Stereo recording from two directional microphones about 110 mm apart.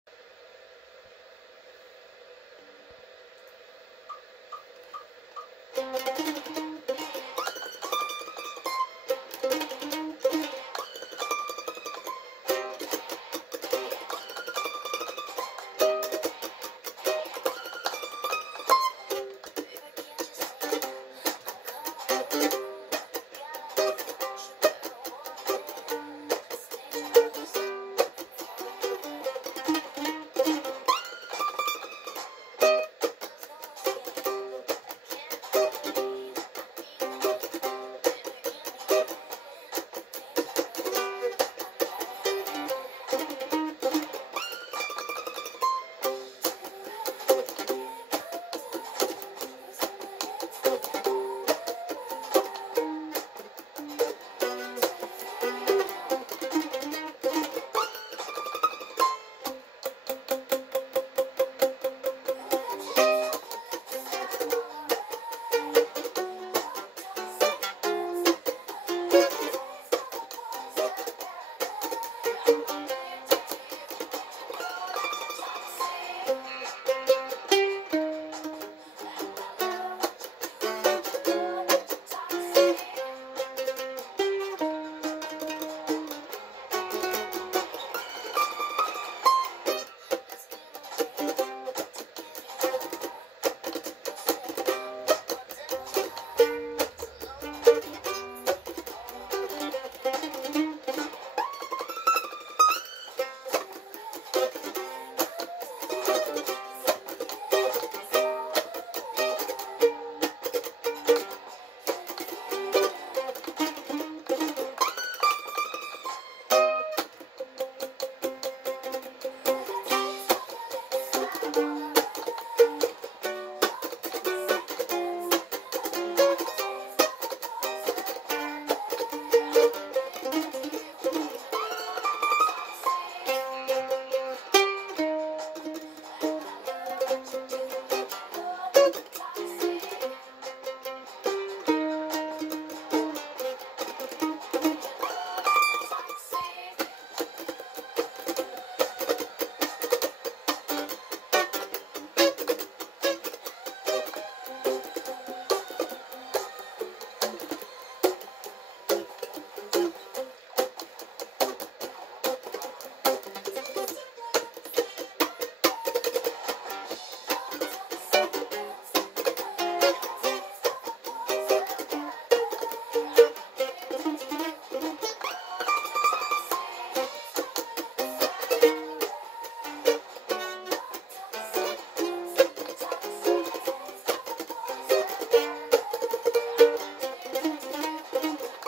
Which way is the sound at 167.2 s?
Centre (ahead or behind).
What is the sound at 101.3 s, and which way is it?
Mandolin, 5° right (ahead or behind).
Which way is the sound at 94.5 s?
Centre (ahead or behind).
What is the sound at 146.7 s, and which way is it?
Music, centre (ahead or behind).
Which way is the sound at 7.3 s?
Centre (ahead or behind).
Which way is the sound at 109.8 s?
5° left (ahead or behind).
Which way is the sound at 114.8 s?
Centre (ahead or behind).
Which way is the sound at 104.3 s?
Centre (ahead or behind).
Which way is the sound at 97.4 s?
5° left (ahead or behind).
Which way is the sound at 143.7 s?
5° left (ahead or behind).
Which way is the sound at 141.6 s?
Centre (ahead or behind).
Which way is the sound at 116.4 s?
5° right (ahead or behind).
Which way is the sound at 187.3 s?
5° left (ahead or behind).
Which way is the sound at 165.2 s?
Centre (ahead or behind).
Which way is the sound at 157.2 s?
Centre (ahead or behind).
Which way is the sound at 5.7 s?
Centre (ahead or behind).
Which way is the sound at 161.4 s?
5° left (ahead or behind).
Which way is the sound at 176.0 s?
5° left (ahead or behind).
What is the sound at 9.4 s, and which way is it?
Music, centre (ahead or behind).